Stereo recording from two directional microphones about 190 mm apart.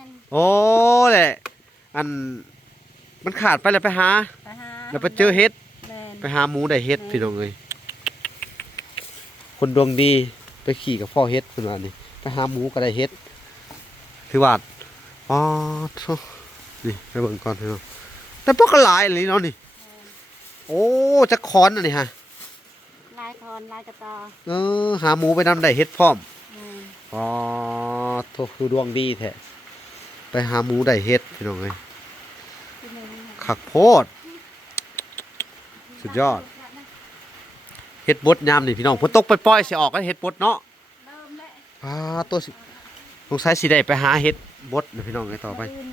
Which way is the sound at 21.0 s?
15° left (ahead or behind).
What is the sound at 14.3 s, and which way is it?
Speech, 10° left (ahead or behind).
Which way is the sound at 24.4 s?
25° left (ahead or behind).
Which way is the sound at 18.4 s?
15° left (ahead or behind).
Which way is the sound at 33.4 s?
15° left (ahead or behind).